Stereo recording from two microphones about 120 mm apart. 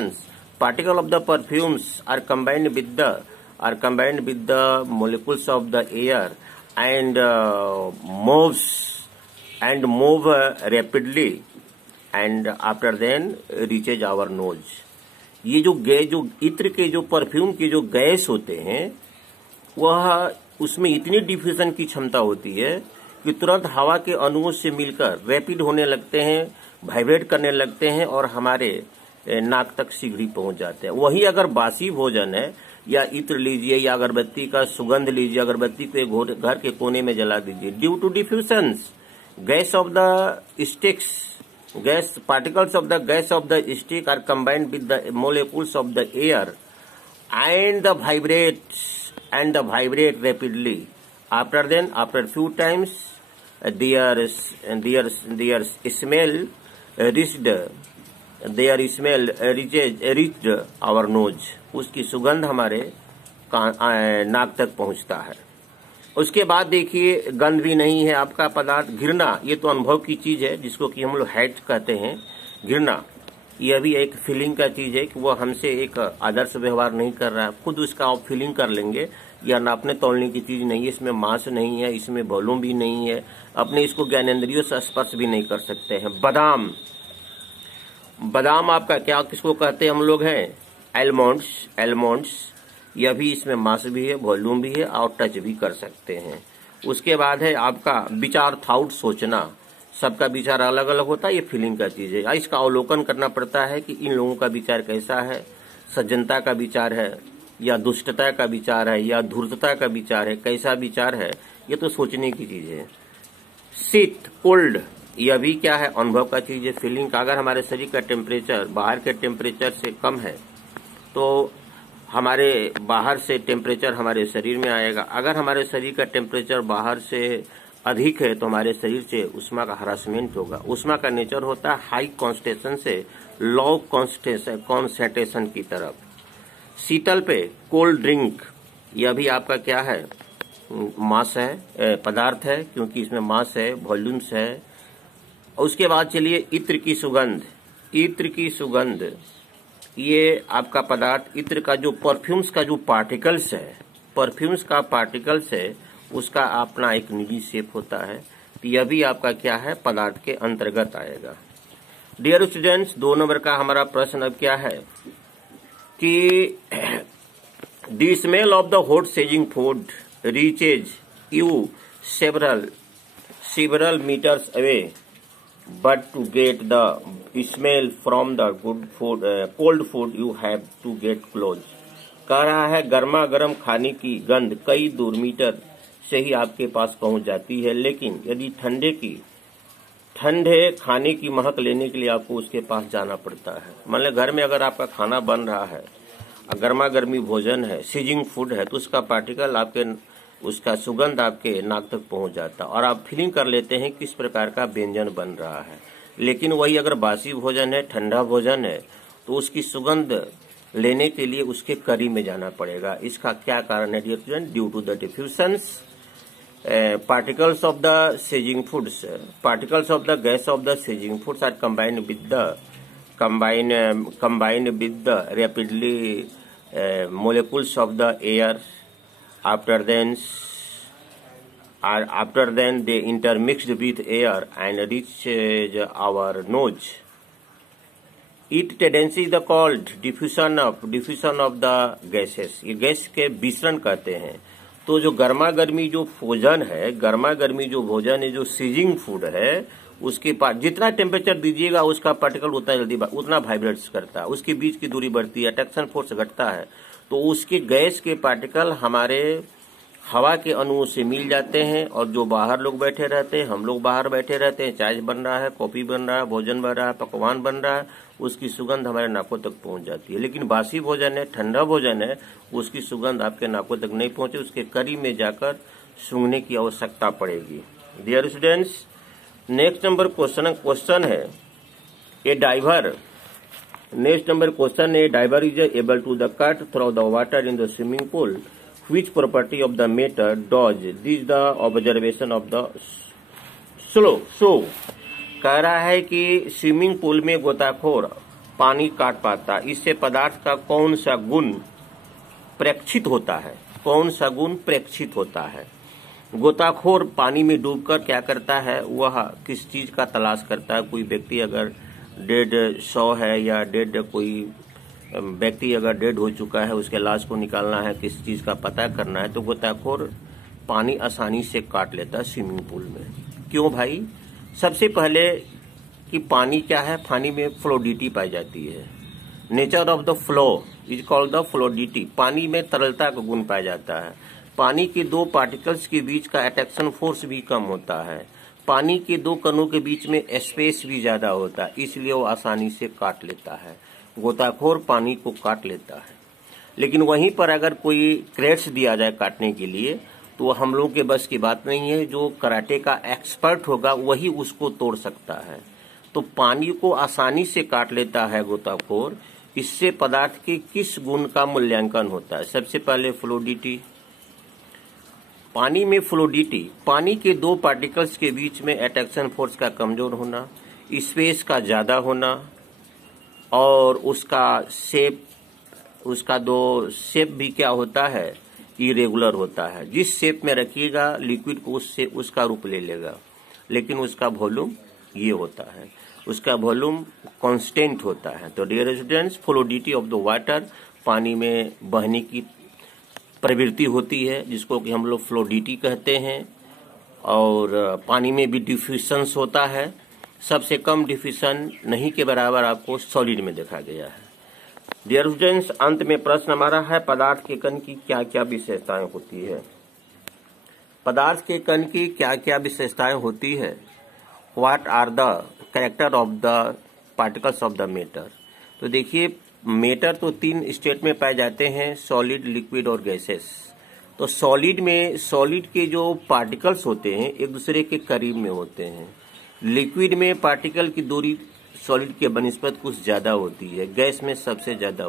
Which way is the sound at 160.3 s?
10° left (ahead or behind).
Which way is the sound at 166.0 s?
15° left (ahead or behind).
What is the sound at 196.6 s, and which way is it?
A man's voice, 15° left (ahead or behind).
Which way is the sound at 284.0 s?
15° left (ahead or behind).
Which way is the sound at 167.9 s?
15° left (ahead or behind).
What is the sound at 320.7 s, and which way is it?
Speech, 20° left (ahead or behind).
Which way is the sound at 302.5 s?
15° left (ahead or behind).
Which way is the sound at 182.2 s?
15° left (ahead or behind).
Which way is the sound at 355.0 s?
15° left (ahead or behind).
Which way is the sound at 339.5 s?
20° left (ahead or behind).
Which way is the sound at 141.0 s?
15° left (ahead or behind).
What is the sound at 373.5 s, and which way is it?
Speech, 15° left (ahead or behind).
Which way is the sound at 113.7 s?
15° left (ahead or behind).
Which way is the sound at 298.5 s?
15° left (ahead or behind).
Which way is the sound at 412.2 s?
25° left (ahead or behind).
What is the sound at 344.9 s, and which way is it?
Speech, 20° left (ahead or behind).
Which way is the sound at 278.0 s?
10° left (ahead or behind).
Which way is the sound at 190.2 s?
15° left (ahead or behind).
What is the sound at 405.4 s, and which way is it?
Speech, 15° left (ahead or behind).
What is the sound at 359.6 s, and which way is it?
Speech, 20° left (ahead or behind).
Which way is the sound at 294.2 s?
15° left (ahead or behind).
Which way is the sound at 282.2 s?
15° left (ahead or behind).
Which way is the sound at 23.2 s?
20° left (ahead or behind).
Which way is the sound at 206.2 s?
20° left (ahead or behind).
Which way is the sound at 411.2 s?
25° left (ahead or behind).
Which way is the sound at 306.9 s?
15° left (ahead or behind).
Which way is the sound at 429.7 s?
20° left (ahead or behind).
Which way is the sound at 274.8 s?
20° left (ahead or behind).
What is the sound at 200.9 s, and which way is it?
Speech, 20° left (ahead or behind).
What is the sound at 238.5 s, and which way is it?
A man's voice, 20° left (ahead or behind).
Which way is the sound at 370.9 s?
15° left (ahead or behind).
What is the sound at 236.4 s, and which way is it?
Speech, 20° left (ahead or behind).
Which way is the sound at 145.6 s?
15° left (ahead or behind).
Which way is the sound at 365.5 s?
20° left (ahead or behind).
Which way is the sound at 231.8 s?
20° left (ahead or behind).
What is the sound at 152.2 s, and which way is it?
Speech, 15° left (ahead or behind).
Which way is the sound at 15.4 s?
20° left (ahead or behind).